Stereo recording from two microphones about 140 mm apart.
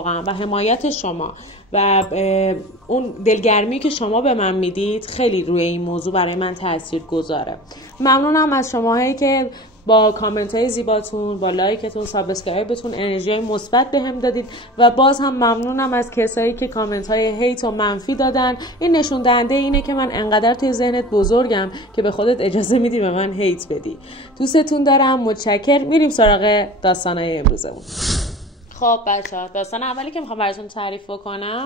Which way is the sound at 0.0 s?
45° left (ahead or behind).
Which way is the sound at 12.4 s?
40° left (ahead or behind).